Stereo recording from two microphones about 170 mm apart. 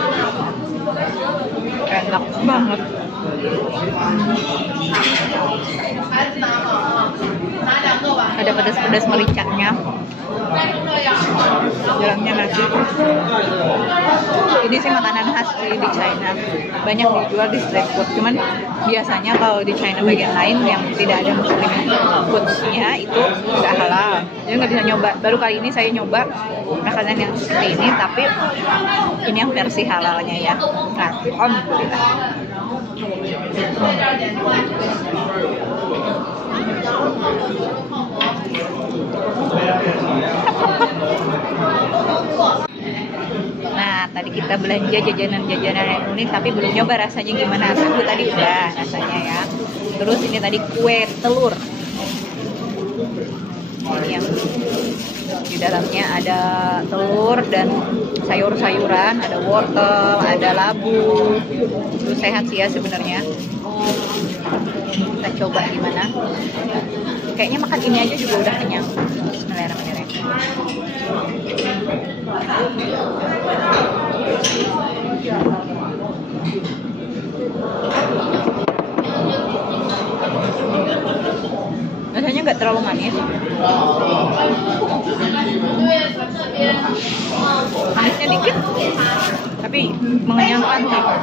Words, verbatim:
Enak banget. Ada pedas-pedas mericanya. Dalamnya nasi. Ini sih makanan khas di China. Banyak dijual di street food. Cuman biasanya kalau di China bagian lain yang tidak ada muslim foodsnya itu nggak halal. Jadi nggak bisa nyoba. Baru kali ini saya nyoba makanan yang seperti ini, tapi ini yang versi halalnya ya. Nah, alhamdulillah. Nah, tadi kita belanja jajanan-jajanan yang unik tapi belum nyoba rasanya gimana. Aku tadi udah rasanya ya. Terus ini tadi kue telur. Ini yang di dalamnya ada telur dan sayur-sayuran, ada wortel, ada labu. Itu sehat sih ya sebenarnya. Kita coba gimana. Kayaknya makan ini aja juga udah kenyang. Bismillahirrahmanirrahim. Rasanya nggak terlalu manis. Manisnya dikit, tapi mengenyangkan.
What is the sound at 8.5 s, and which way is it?
A woman's voice, 5° right (ahead or behind).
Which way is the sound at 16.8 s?
10° right (ahead or behind).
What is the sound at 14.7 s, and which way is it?
A woman's voice, 10° right (ahead or behind).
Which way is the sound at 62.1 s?
10° right (ahead or behind).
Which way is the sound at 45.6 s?
5° right (ahead or behind).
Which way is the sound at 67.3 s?
10° right (ahead or behind).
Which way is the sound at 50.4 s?
5° right (ahead or behind).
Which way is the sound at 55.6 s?
5° right (ahead or behind).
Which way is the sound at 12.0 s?
5° right (ahead or behind).